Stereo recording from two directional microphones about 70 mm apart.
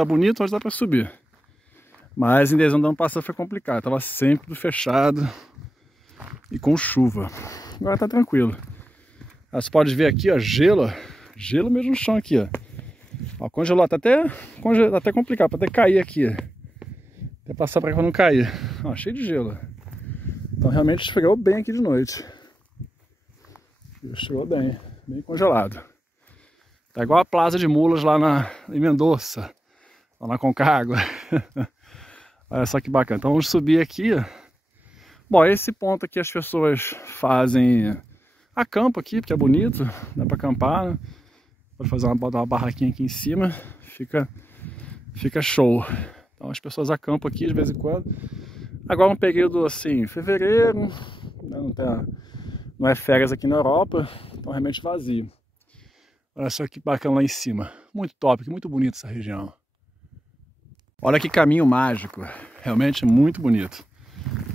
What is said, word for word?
Tá bonito, hoje dá pra subir. Mas em dezembro do ano passado foi complicado, tava sempre fechado e com chuva. Agora tá tranquilo. Você pode ver aqui, ó, gelo, gelo mesmo no chão aqui, ó. Ó, congelou, tá até, congelou, tá até complicado, pode até cair aqui. Até passar pra cá pra não cair. Ó, cheio de gelo. Então realmente esfriou bem aqui de noite. Esfriou bem, bem congelado. Tá igual a plaza de mulas lá na, em Mendoza, lá na Concagua. Olha só que bacana. Então vamos subir aqui. Bom, esse ponto aqui as pessoas fazem acampo aqui, porque é bonito, dá para acampar, né? Pode fazer uma, botar uma barraquinha aqui em cima, fica, fica show. Então as pessoas acampam aqui de vez em quando. Agora um período assim, fevereiro, né? não, tem, não é férias aqui na Europa, então realmente vazio. Olha só que bacana lá em cima. Muito top, muito bonito essa região. Olha que caminho mágico. Realmente muito bonito.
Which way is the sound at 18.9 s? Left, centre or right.
Left.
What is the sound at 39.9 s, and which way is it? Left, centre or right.
Speech, left.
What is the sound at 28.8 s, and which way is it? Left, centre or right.
Speech, centre.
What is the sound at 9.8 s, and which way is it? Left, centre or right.
Speech, centre.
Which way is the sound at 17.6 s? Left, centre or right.
Right.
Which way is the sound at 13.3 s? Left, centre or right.
Centre.